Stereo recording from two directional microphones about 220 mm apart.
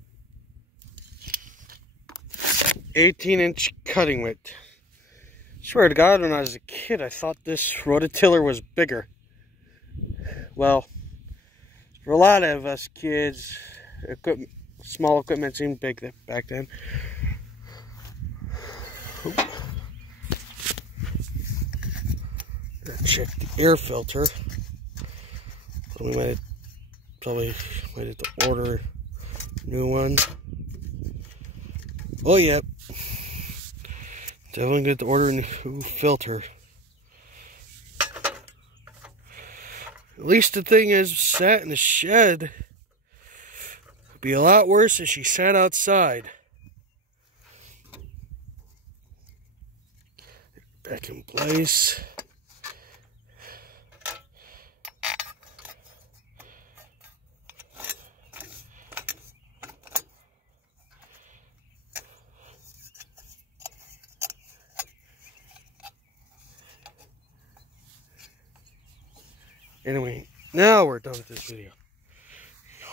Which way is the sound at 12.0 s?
10° left (ahead or behind).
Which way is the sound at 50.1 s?
45° right (ahead or behind).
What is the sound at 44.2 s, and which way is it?
Speech, 40° right (ahead or behind).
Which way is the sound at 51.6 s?
40° right (ahead or behind).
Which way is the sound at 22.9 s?
25° right (ahead or behind).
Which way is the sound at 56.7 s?
10° right (ahead or behind).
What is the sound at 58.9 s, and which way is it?
Keys jangling, 10° right (ahead or behind).